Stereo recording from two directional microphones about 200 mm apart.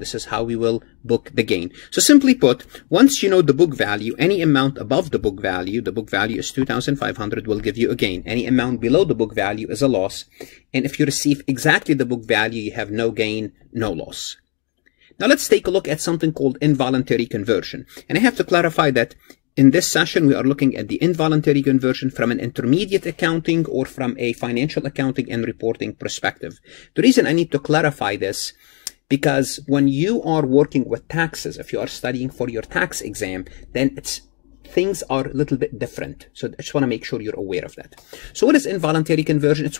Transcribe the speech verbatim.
This is how we will book the gain. So simply put, once you know the book value, any amount above the book value, the book value is two thousand five hundred, will give you a gain. Any amount below the book value is a loss. And if you receive exactly the book value, you have no gain, no loss. Now let's take a look at something called involuntary conversion. And I have to clarify that in this session, we are looking at the involuntary conversion from an intermediate accounting or from a financial accounting and reporting perspective. The reason I need to clarify this, because when you are working with taxes, if you are studying for your tax exam, then it's things are a little bit different. So I just want to make sure you're aware of that. So what is involuntary conversion? It's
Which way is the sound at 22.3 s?
15° left (ahead or behind).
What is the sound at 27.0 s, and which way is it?
Speech, 5° left (ahead or behind).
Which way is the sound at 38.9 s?
10° left (ahead or behind).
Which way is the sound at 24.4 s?
25° left (ahead or behind).